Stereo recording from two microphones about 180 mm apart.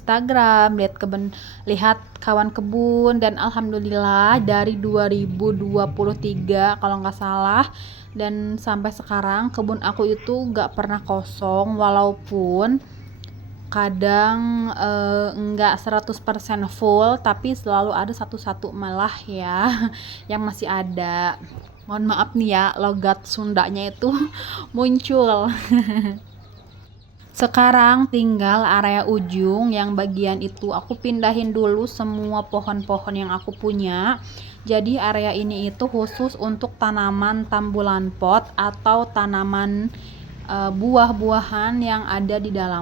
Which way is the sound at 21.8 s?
30° right (ahead or behind).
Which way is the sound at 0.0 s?
40° right (ahead or behind).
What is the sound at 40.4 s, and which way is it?
A woman's voice, 35° right (ahead or behind).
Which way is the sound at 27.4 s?
40° right (ahead or behind).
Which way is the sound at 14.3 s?
20° right (ahead or behind).